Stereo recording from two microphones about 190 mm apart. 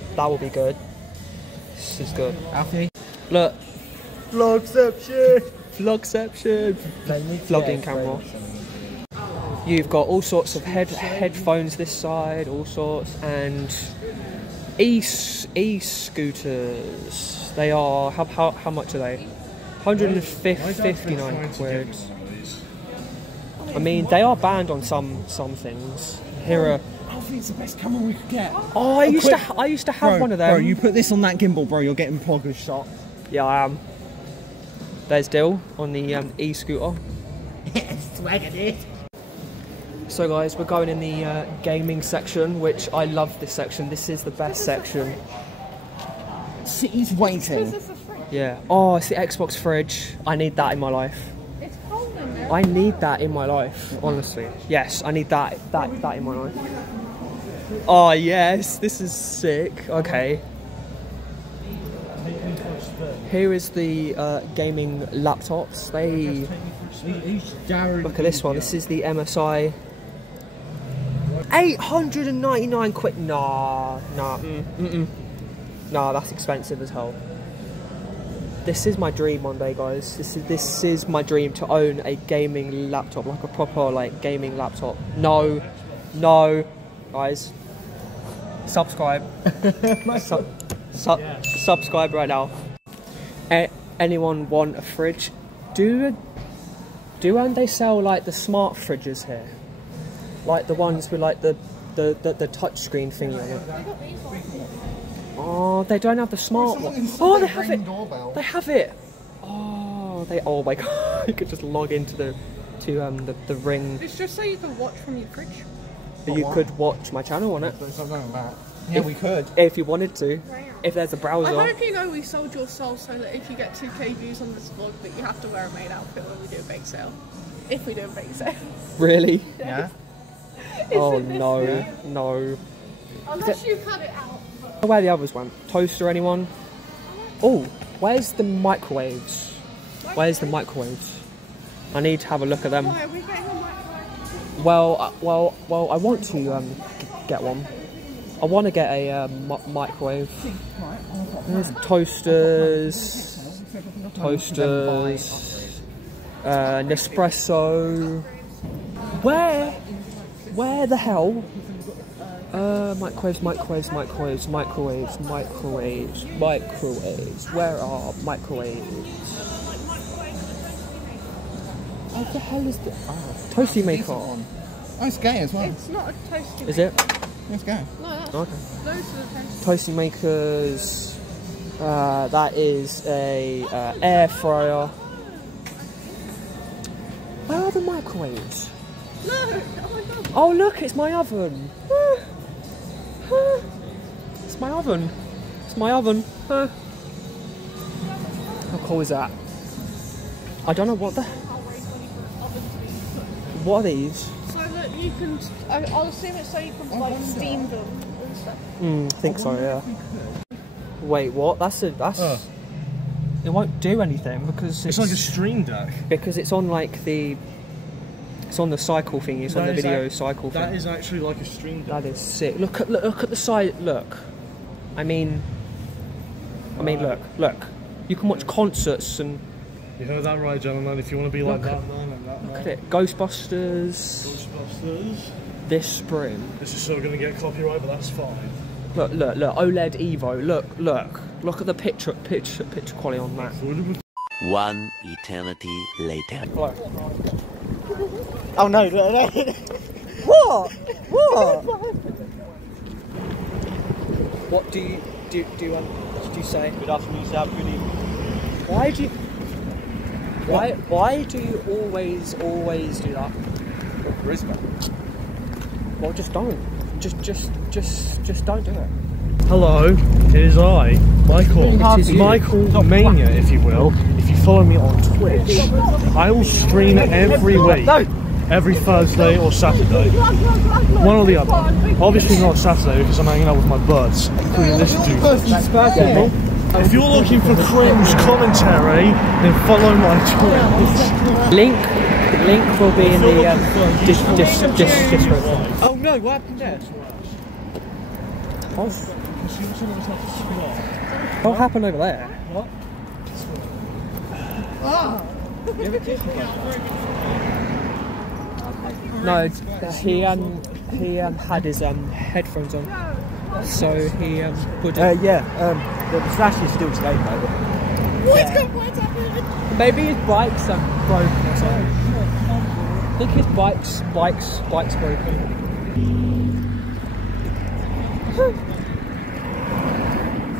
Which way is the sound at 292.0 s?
55° right (ahead or behind).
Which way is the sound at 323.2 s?
30° right (ahead or behind).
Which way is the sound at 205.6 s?
50° left (ahead or behind).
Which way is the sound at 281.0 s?
10° right (ahead or behind).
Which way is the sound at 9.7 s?
5° right (ahead or behind).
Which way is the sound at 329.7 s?
45° right (ahead or behind).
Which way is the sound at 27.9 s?
30° right (ahead or behind).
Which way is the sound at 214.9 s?
60° right (ahead or behind).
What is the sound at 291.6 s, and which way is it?
Speech, 35° right (ahead or behind).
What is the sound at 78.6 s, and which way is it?
Speech, centre (ahead or behind).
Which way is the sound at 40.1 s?
Centre (ahead or behind).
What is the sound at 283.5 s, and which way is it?
Speech, 5° right (ahead or behind).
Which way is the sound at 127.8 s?
15° right (ahead or behind).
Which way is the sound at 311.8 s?
50° right (ahead or behind).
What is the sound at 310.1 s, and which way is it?
Speech, 25° right (ahead or behind).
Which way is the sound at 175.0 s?
50° right (ahead or behind).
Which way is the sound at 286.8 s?
50° left (ahead or behind).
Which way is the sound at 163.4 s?
15° right (ahead or behind).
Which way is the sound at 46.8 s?
90° left.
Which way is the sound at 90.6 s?
Centre (ahead or behind).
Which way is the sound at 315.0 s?
10° right (ahead or behind).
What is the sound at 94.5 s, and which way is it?
Speech, 10° right (ahead or behind).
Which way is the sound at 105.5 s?
10° right (ahead or behind).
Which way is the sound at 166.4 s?
30° right (ahead or behind).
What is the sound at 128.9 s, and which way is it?
Speech, 25° right (ahead or behind).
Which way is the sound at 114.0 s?
70° right (ahead or behind).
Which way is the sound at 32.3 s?
55° right (ahead or behind).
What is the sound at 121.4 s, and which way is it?
A woman's voice, 70° right (ahead or behind).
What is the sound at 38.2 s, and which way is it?
A woman's voice, 65° left (ahead or behind).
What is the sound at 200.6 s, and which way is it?
Speech, 5° right (ahead or behind).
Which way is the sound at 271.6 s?
20° right (ahead or behind).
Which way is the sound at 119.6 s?
15° right (ahead or behind).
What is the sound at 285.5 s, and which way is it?
Speech, 25° right (ahead or behind).